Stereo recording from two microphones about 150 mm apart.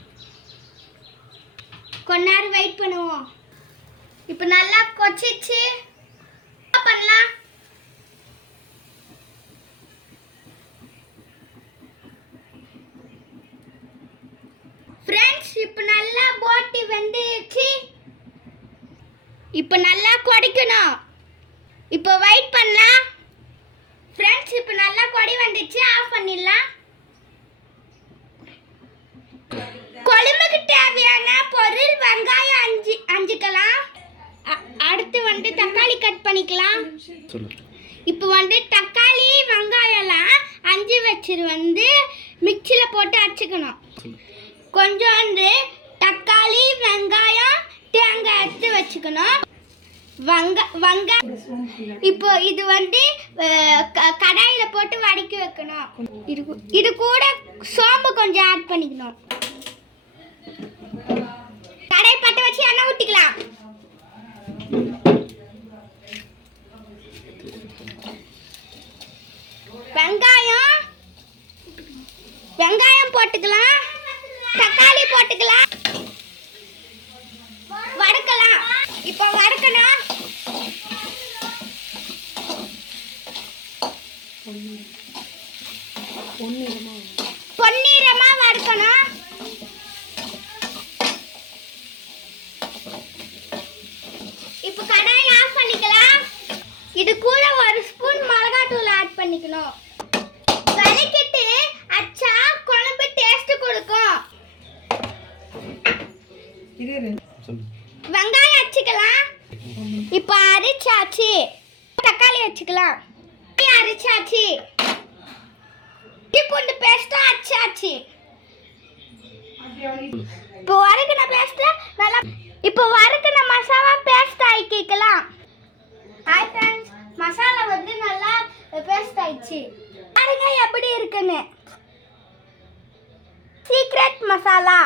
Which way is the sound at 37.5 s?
80° right.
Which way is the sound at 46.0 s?
90° right.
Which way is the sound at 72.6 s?
60° right (ahead or behind).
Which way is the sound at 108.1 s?
60° left (ahead or behind).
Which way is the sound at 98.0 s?
90° left.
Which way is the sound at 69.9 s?
45° right (ahead or behind).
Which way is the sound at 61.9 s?
50° right (ahead or behind).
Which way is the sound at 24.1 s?
85° right.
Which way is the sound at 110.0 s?
40° left (ahead or behind).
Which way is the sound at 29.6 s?
90° right.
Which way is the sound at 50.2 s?
90° right.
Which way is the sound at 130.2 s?
35° left (ahead or behind).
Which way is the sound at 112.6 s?
40° left (ahead or behind).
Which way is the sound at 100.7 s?
85° left.